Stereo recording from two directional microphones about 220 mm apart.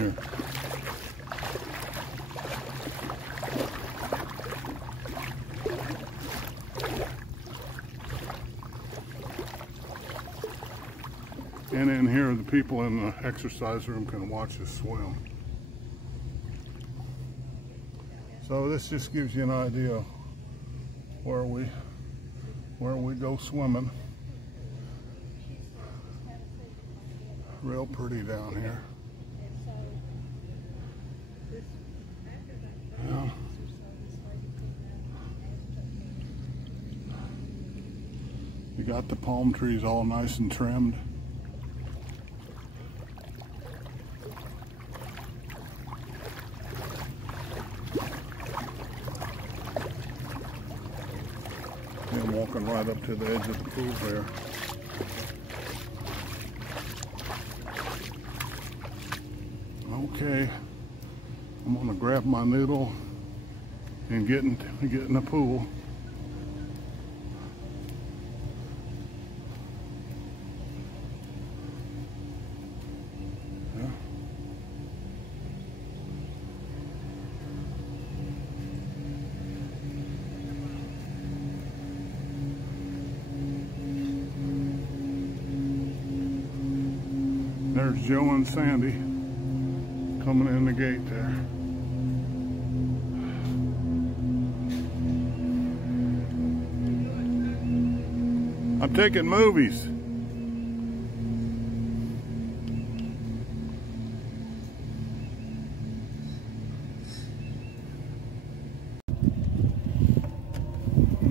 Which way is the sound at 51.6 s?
10° right (ahead or behind).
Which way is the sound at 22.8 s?
20° right (ahead or behind).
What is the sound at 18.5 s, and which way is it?
Speech, 15° right (ahead or behind).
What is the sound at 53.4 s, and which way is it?
Speech, 10° right (ahead or behind).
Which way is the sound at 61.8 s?
20° right (ahead or behind).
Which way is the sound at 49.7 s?
5° right (ahead or behind).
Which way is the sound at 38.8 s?
25° right (ahead or behind).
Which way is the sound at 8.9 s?
5° right (ahead or behind).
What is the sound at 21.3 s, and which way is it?
Speech, 25° right (ahead or behind).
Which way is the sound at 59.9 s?
20° right (ahead or behind).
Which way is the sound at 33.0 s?
20° right (ahead or behind).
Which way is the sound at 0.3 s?
5° right (ahead or behind).